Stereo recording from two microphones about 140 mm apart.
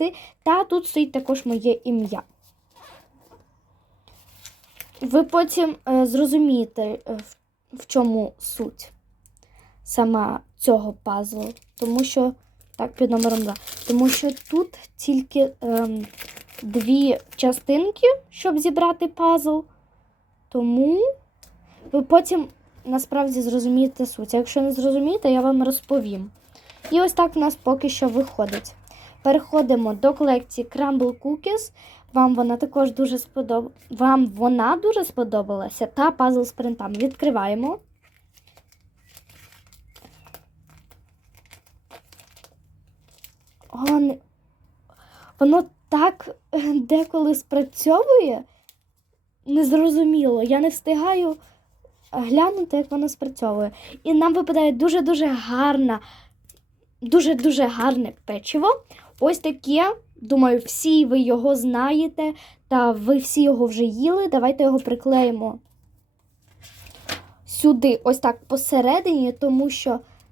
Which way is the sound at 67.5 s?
30° right (ahead or behind).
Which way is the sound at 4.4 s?
Centre (ahead or behind).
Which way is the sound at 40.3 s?
5° right (ahead or behind).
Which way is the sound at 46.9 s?
15° right (ahead or behind).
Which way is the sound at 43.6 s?
10° right (ahead or behind).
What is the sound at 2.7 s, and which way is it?
Zipper, 10° left (ahead or behind).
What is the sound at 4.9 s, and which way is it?
Speech, 15° right (ahead or behind).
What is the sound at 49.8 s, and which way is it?
A woman's voice, 45° right (ahead or behind).